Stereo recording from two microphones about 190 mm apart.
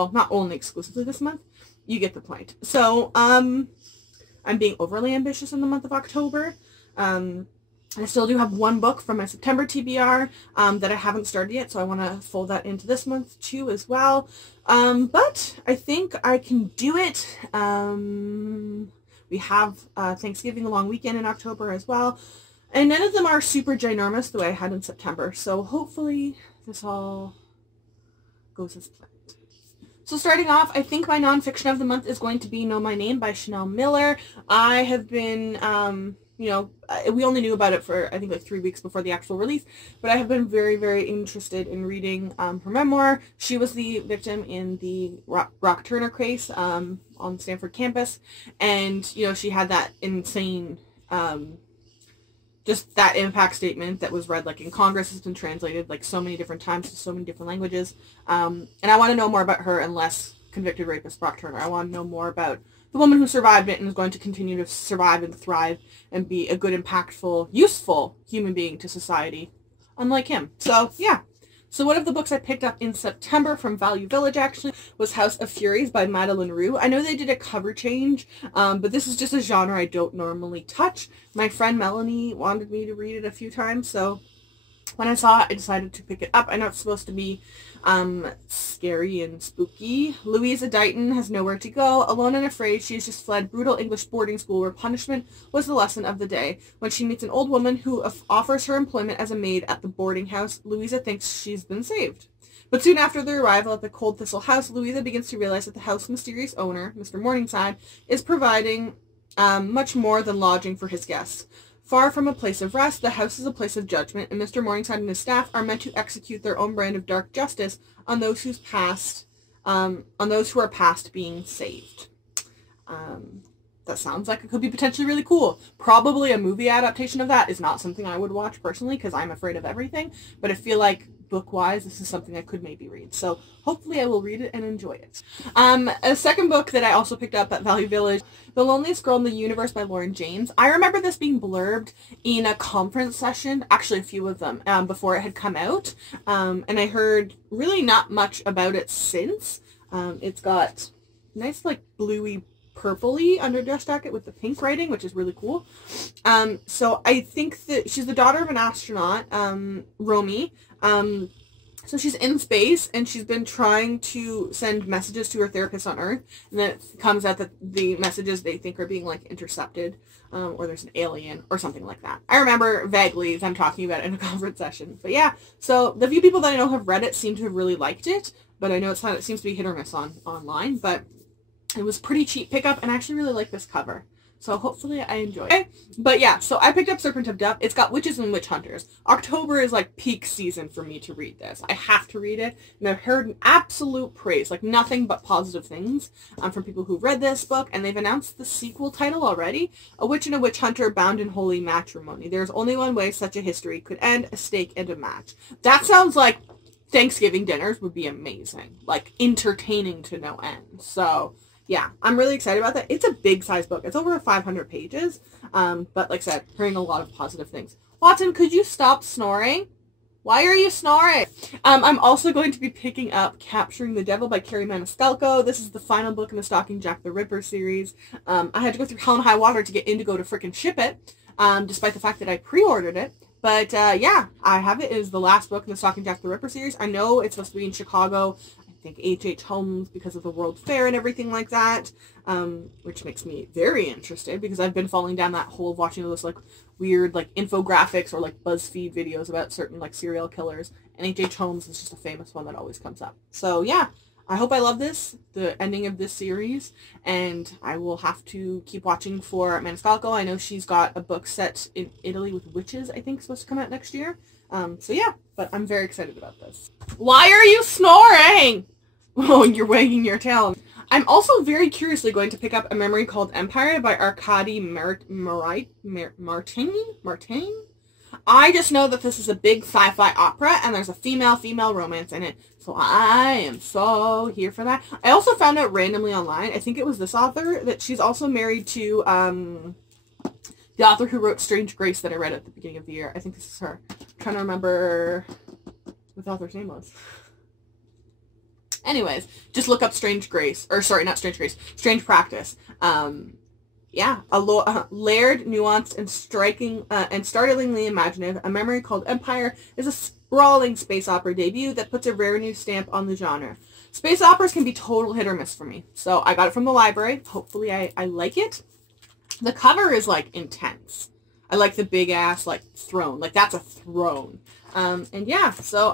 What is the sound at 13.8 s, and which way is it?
Speech, 25° left (ahead or behind).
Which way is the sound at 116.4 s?
30° left (ahead or behind).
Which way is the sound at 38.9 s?
30° left (ahead or behind).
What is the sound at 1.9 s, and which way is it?
Speech, 25° left (ahead or behind).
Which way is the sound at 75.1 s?
30° left (ahead or behind).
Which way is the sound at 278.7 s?
30° left (ahead or behind).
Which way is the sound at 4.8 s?
25° left (ahead or behind).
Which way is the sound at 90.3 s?
25° left (ahead or behind).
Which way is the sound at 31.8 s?
25° left (ahead or behind).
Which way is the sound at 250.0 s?
25° left (ahead or behind).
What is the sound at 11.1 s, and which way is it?
Speech, 25° left (ahead or behind).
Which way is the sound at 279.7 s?
30° left (ahead or behind).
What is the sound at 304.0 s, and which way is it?
Speech, 15° left (ahead or behind).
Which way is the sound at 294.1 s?
10° left (ahead or behind).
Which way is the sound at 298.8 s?
20° left (ahead or behind).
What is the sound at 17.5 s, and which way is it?
Speech, 20° left (ahead or behind).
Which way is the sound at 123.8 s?
25° left (ahead or behind).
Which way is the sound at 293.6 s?
25° left (ahead or behind).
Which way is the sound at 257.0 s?
20° left (ahead or behind).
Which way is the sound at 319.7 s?
25° left (ahead or behind).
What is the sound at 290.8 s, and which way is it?
Speech, 25° left (ahead or behind).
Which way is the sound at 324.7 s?
30° left (ahead or behind).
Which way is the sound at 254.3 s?
30° left (ahead or behind).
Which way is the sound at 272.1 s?
30° left (ahead or behind).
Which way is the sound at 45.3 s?
25° left (ahead or behind).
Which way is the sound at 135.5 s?
25° left (ahead or behind).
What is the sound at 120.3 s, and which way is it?
Speech, 25° left (ahead or behind).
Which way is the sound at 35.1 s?
25° left (ahead or behind).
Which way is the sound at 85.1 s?
25° left (ahead or behind).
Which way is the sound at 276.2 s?
30° left (ahead or behind).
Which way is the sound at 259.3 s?
25° left (ahead or behind).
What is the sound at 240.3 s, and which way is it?
Speech, 35° left (ahead or behind).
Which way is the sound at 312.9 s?
25° left (ahead or behind).